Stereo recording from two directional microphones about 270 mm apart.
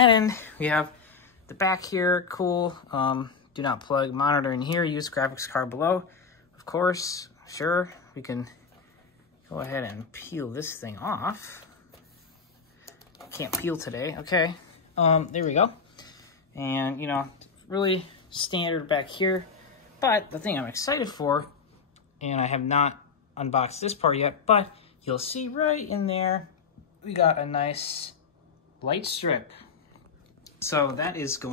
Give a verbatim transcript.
And we have the back here, cool. Um, do not plug monitor in here. Use graphics card below. Of course, sure, we can go ahead and peel this thing off. Can't peel today, okay. Um, there we go. And, you know, really standard back here. But the thing I'm excited for, and I have not unboxed this part yet, but you'll see right in there, we got a nice light strip. So that is going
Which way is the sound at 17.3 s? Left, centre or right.
Centre.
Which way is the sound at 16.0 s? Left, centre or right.
Centre.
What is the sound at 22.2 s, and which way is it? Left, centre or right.
Speech, left.